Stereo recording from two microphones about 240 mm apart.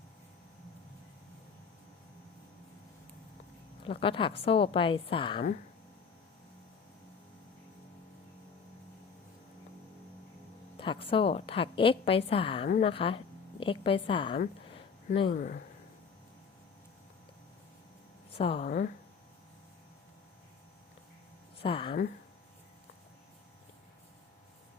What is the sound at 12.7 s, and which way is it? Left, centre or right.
A woman's voice, left.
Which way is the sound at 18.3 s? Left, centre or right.
Left.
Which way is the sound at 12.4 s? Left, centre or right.
Left.